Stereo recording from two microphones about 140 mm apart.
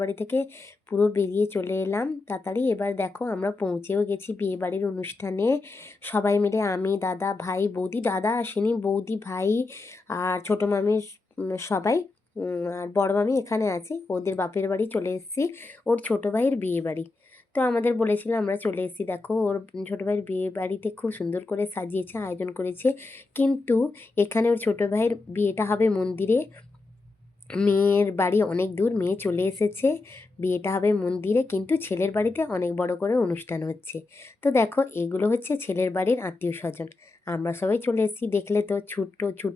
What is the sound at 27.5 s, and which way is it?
A woman's voice, 10° left (ahead or behind).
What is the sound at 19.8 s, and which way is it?
A woman's voice, 10° left (ahead or behind).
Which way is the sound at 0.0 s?
15° left (ahead or behind).